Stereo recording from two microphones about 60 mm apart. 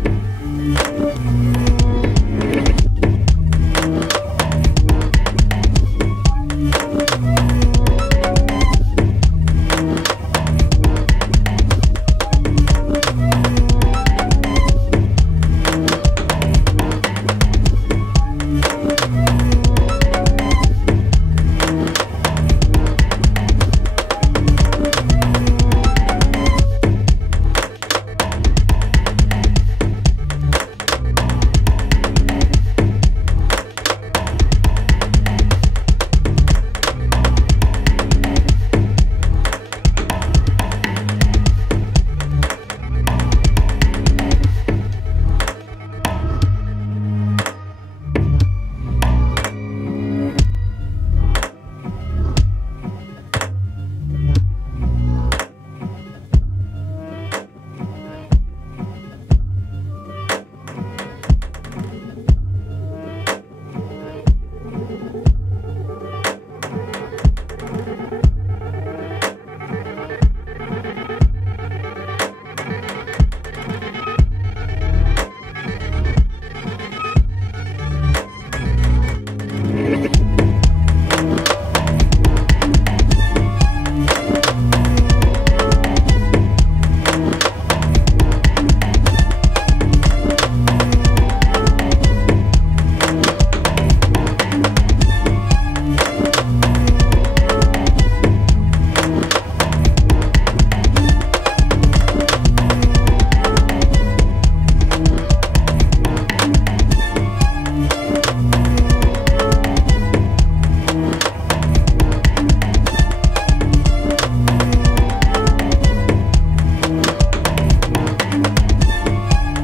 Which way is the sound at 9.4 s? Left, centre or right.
Right.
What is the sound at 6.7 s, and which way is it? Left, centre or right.
Music, right.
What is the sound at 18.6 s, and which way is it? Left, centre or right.
Music, right.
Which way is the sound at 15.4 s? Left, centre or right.
Right.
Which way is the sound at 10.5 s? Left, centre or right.
Right.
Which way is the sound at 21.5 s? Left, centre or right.
Right.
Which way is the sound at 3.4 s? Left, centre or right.
Right.